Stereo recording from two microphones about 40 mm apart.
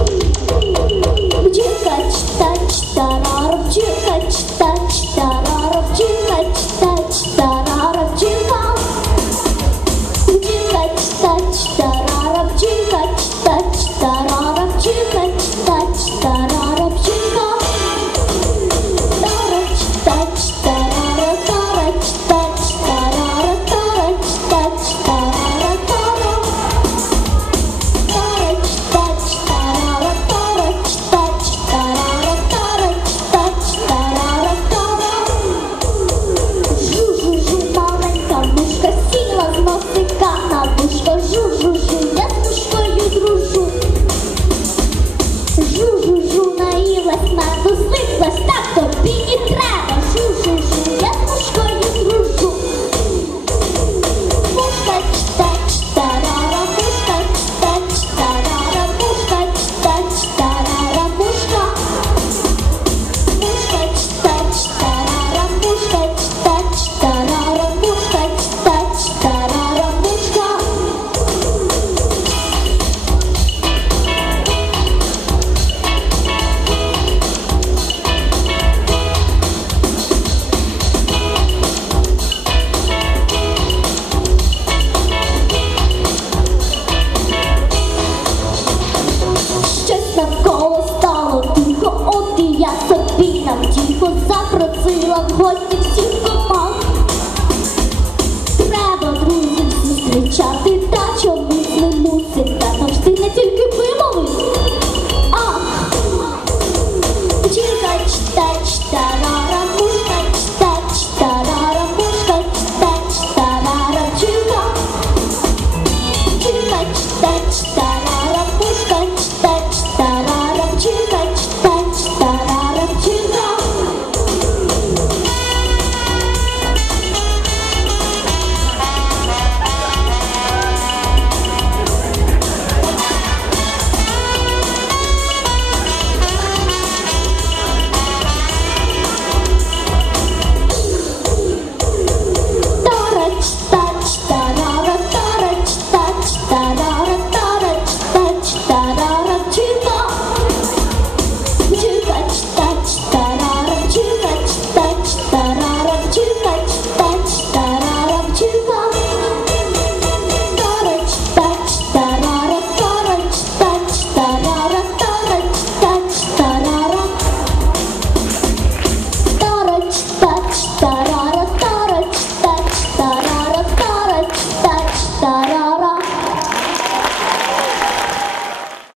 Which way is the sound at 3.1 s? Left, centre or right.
Centre.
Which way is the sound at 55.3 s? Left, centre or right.
Right.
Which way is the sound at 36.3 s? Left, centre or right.
Right.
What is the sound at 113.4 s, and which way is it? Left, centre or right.
Music, right.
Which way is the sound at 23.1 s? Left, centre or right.
Centre.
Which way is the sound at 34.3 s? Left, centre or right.
Centre.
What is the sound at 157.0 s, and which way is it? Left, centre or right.
Music, right.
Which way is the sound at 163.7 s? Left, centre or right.
Right.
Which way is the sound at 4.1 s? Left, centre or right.
Right.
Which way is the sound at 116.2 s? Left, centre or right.
Right.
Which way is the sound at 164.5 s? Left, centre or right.
Centre.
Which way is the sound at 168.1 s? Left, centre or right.
Right.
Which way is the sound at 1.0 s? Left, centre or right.
Right.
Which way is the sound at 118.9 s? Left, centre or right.
Right.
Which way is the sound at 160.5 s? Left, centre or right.
Centre.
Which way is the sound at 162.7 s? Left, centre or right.
Centre.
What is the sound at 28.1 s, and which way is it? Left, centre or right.
Music, centre.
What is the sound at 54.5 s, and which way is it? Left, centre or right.
Music, centre.